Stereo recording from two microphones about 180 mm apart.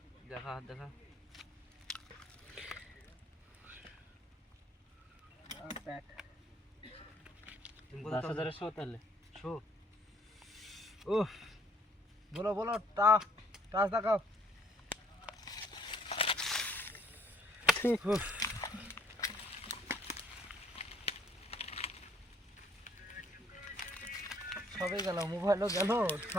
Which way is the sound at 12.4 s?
15° right (ahead or behind).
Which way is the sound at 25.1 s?
20° right (ahead or behind).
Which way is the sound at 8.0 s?
5° left (ahead or behind).